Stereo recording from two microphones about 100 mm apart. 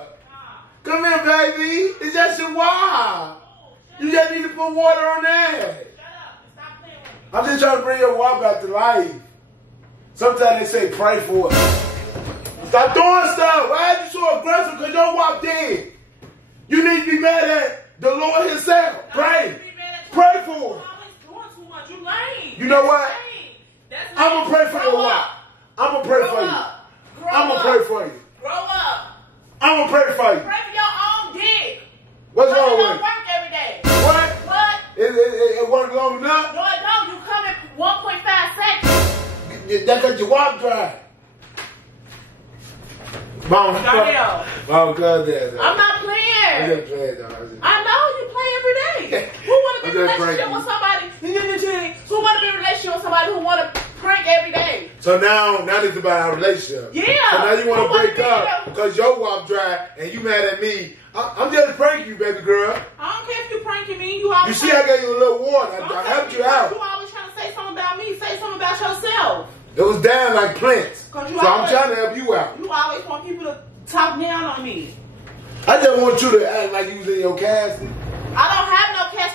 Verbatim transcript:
Come here, baby. It's just your water. You just need to put water on that. Shut up. Stop playing with me. I'm just trying to bring your water back to life. Sometimes they say pray for it. Stop doing stuff. Why are you so aggressive? Because your wife dead. You need to be mad at the Lord himself. Pray. Pray for it. You're always doing too much. You lame. You know what? I'm going to pray for your wife. I'm going to pray for you. I'm going to pray for you. Grow up. I'm going to pray for you. Pray for your own dick. What's wrong with it? It don't work every day. What? What? It, it, it, it worked long enough? No, it don't. You come in one point five seconds. That's because your wife dry. Mom, Mom, God, Dad. I'm not playing. I'm just playing, though. I know you play every day. Who want to be in a relationship with somebody? Who want to be in a relationship with somebody who want to prank every day? So now, now it's about our relationship. Yeah. So now you want to break up because your wife dry and you mad at me. I, I'm just pranking you, baby girl. I don't care if you pranking me. You always. You see, I gave you a little water. I, I helped you out. You always trying to say something about me. Say something about yourself. It was down like plants. So always, I'm trying to help you out. You always want people to talk down on me. I just want you to act like you was in your casting. I don't have no casting.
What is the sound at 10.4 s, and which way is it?
A man's voice, 15° right (ahead or behind).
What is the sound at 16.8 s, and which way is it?
A man's voice, 15° right (ahead or behind).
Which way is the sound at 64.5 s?
15° right (ahead or behind).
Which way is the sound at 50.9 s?
15° right (ahead or behind).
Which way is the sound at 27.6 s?
15° right (ahead or behind).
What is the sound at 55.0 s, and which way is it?
A man's voice, 15° right (ahead or behind).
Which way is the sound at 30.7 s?
15° left (ahead or behind).